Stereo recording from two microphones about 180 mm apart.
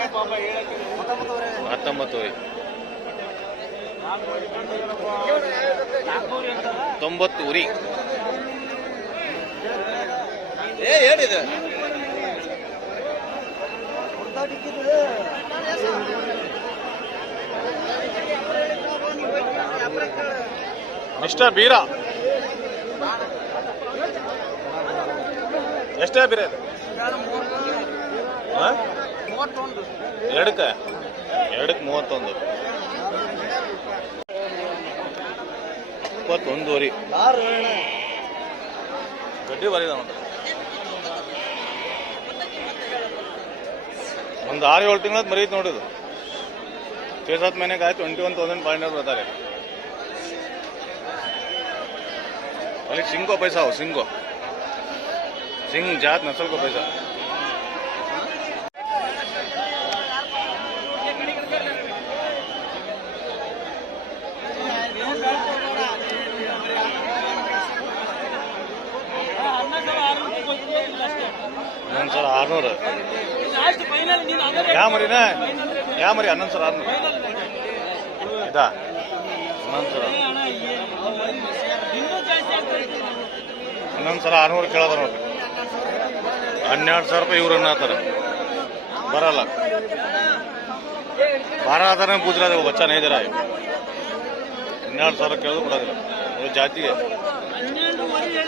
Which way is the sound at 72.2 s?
Centre (ahead or behind).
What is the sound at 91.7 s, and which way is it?
A man's voice, 10° left (ahead or behind).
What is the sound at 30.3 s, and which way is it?
Speech, centre (ahead or behind).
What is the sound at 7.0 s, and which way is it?
Speech, centre (ahead or behind).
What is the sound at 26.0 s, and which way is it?
Speech, centre (ahead or behind).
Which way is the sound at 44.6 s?
Centre (ahead or behind).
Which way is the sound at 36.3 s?
5° right (ahead or behind).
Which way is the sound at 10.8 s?
45° left (ahead or behind).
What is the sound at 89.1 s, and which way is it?
A man's voice, centre (ahead or behind).